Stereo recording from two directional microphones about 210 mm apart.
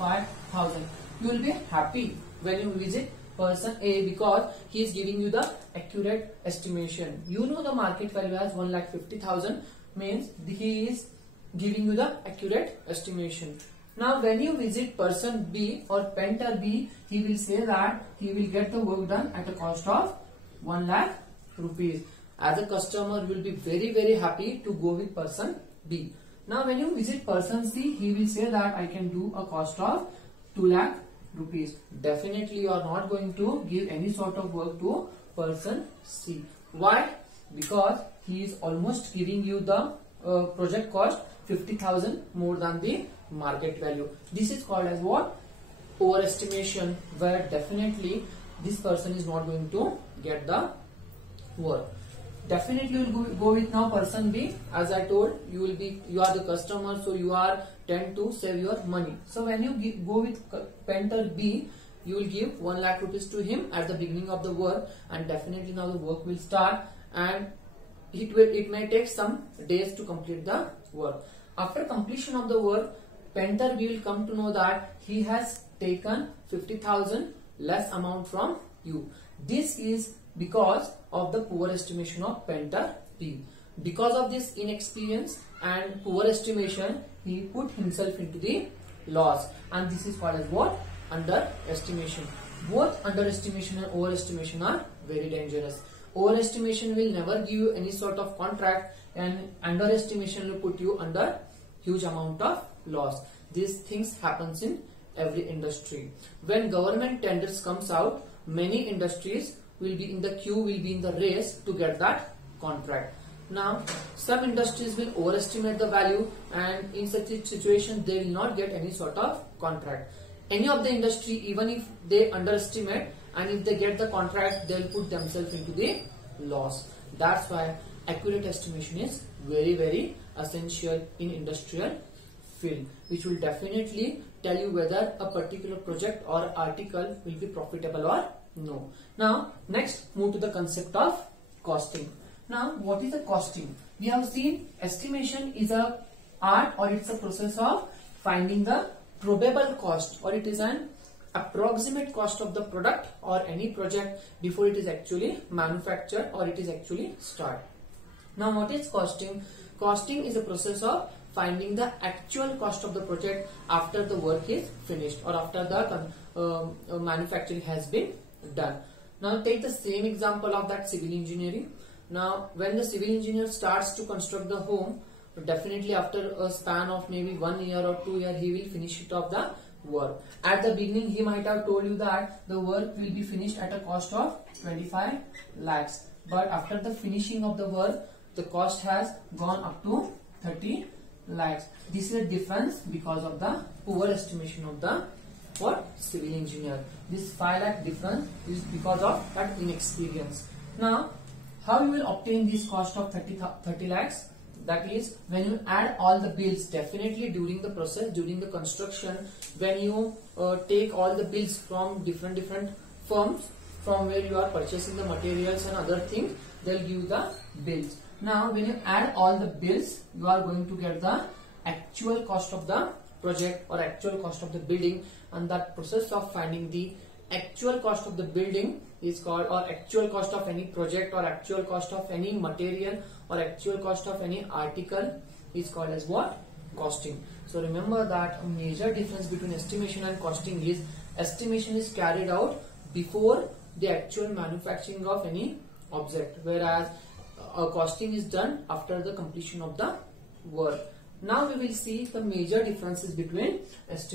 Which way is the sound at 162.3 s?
20° right (ahead or behind).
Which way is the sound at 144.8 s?
10° right (ahead or behind).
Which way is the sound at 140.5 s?
25° right (ahead or behind).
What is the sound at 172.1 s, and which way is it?
Speech, 25° right (ahead or behind).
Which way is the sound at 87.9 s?
20° right (ahead or behind).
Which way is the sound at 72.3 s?
20° right (ahead or behind).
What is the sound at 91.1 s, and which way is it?
A woman's voice, 25° right (ahead or behind).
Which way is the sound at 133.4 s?
25° right (ahead or behind).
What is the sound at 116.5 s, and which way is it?
Speech, 25° right (ahead or behind).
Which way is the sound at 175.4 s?
25° right (ahead or behind).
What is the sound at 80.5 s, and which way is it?
A woman's voice, 20° right (ahead or behind).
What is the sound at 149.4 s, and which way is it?
Speech, 25° right (ahead or behind).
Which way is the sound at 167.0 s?
25° right (ahead or behind).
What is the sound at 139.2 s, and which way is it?
Speech, 20° right (ahead or behind).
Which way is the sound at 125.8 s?
25° right (ahead or behind).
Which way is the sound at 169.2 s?
25° right (ahead or behind).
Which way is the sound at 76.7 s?
25° right (ahead or behind).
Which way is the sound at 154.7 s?
25° right (ahead or behind).